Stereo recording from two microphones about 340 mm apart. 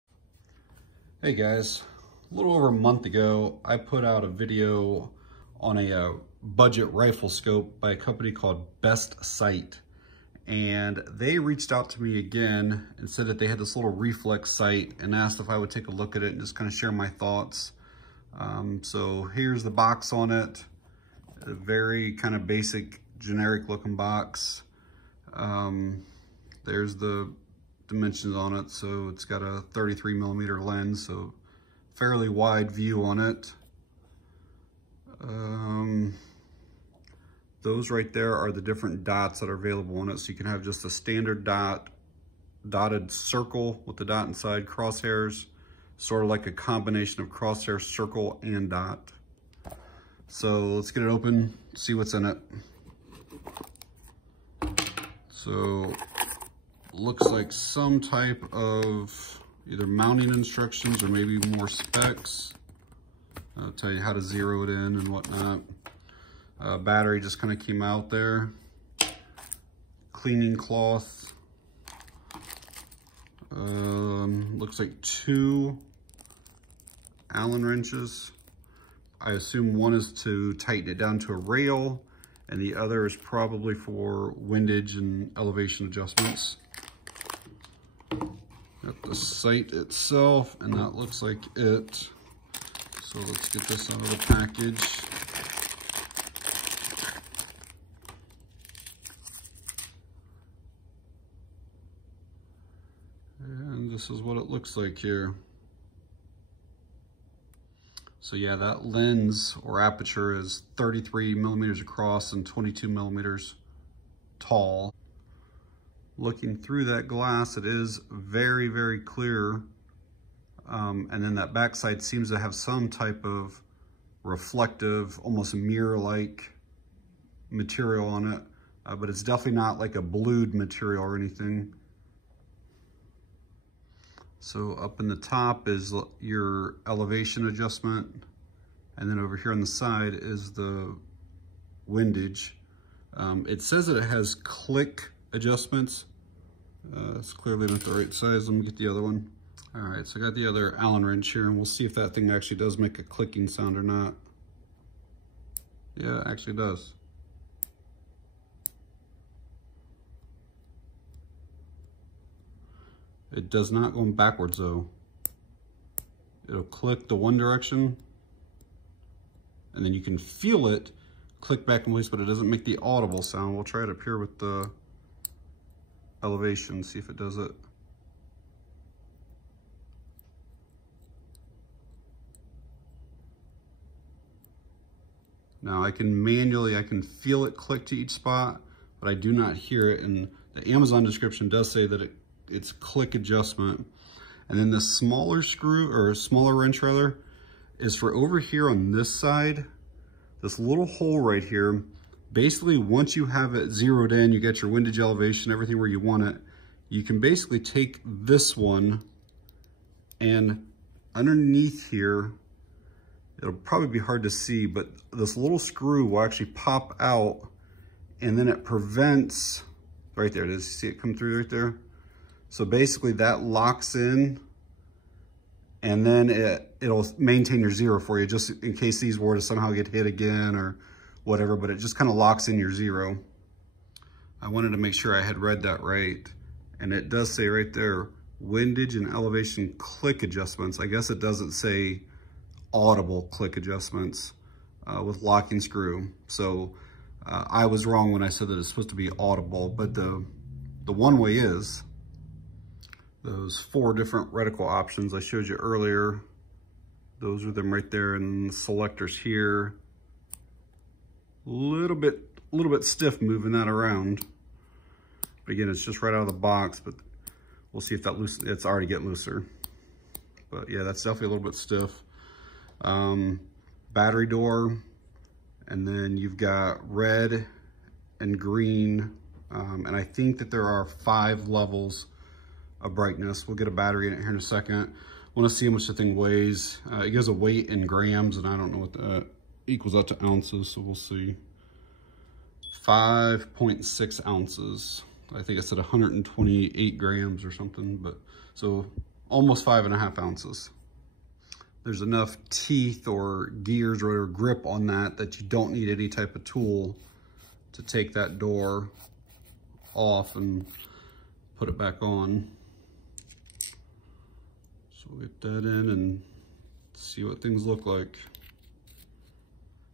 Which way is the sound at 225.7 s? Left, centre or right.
Centre.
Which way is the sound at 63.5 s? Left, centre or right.
Centre.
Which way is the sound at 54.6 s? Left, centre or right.
Centre.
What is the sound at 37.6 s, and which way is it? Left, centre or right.
Speech, centre.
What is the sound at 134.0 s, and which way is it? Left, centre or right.
Speech, centre.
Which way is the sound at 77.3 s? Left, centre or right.
Centre.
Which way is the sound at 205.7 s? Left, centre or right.
Centre.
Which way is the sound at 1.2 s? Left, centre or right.
Centre.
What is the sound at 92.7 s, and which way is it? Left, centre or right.
Crumpling, centre.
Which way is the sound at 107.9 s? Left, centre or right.
Centre.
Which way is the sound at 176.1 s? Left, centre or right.
Centre.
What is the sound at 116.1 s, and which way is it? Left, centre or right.
Speech, centre.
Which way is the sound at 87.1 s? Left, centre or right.
Centre.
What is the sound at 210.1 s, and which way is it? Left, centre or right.
Speech, centre.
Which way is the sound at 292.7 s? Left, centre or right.
Centre.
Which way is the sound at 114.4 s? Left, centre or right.
Centre.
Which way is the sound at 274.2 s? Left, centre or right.
Centre.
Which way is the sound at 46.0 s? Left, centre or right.
Centre.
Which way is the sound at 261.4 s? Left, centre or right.
Centre.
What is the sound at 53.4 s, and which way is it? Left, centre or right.
Tearing, centre.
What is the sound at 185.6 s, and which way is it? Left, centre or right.
Speech, centre.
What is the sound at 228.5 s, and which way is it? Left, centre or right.
Speech, centre.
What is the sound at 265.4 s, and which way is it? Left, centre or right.
A man's voice, centre.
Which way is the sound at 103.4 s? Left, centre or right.
Centre.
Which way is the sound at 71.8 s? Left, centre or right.
Centre.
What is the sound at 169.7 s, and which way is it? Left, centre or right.
Speech, centre.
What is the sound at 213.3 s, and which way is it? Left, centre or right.
Speech, centre.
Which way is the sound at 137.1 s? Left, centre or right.
Centre.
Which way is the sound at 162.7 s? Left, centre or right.
Centre.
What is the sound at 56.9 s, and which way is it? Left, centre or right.
Speech, centre.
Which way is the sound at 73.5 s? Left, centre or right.
Centre.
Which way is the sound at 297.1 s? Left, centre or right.
Centre.